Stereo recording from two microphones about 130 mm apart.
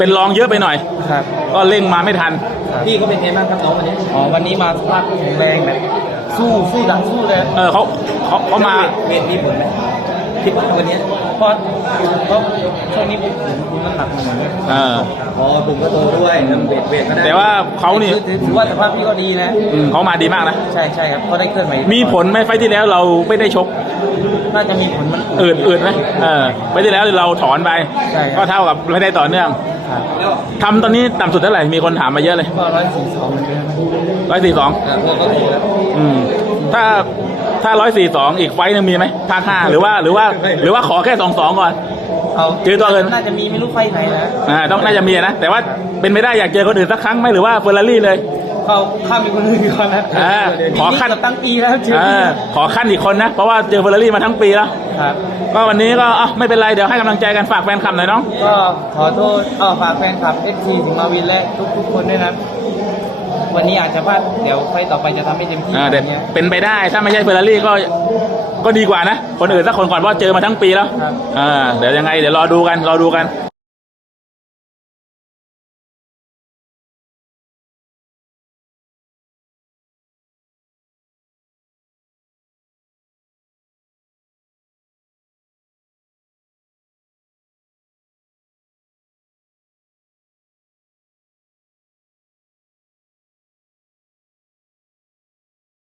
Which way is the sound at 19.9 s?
Centre (ahead or behind).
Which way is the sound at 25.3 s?
Centre (ahead or behind).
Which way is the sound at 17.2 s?
Centre (ahead or behind).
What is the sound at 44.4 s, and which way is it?
A man's voice, centre (ahead or behind).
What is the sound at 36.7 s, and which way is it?
A man's voice, 5° left (ahead or behind).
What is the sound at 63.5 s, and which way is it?
A man's voice, 45° left (ahead or behind).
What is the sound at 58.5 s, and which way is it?
A man's voice, 35° left (ahead or behind).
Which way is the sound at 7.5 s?
5° right (ahead or behind).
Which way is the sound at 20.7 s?
30° left (ahead or behind).